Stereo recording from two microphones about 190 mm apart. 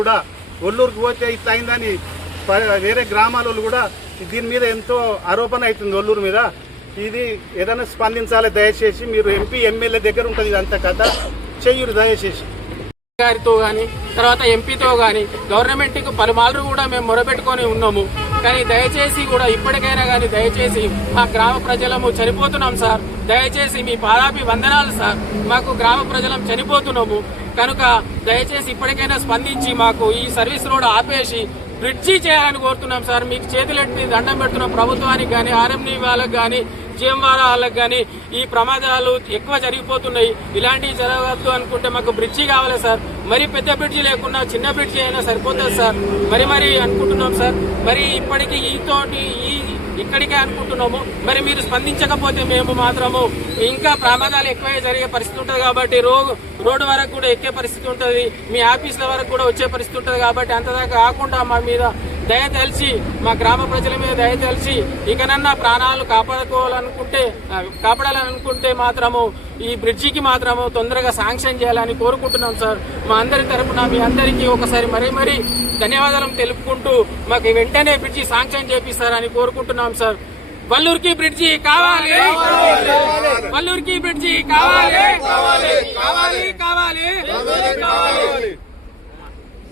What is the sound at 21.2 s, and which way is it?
A man's voice, centre (ahead or behind).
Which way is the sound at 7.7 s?
15° right (ahead or behind).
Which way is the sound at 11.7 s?
25° right (ahead or behind).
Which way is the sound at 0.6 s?
15° right (ahead or behind).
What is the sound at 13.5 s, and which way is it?
A man's voice, centre (ahead or behind).